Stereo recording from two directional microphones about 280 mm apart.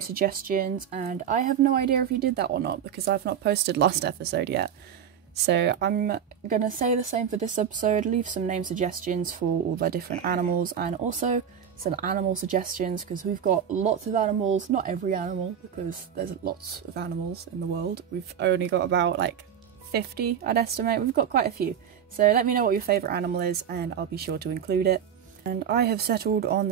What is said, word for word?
suggestions, and I have no idea if you did that or not because I've not posted last episode yet. So I'm gonna say the same for this episode, leave some name suggestions for all the different animals and also some animal suggestions because we've got lots of animals, not every animal because there's lots of animals in the world. We've only got about like fifty, I'd estimate. We've got quite a few. So let me know what your favourite animal is and I'll be sure to include it. And I have settled on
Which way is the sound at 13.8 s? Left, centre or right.
Right.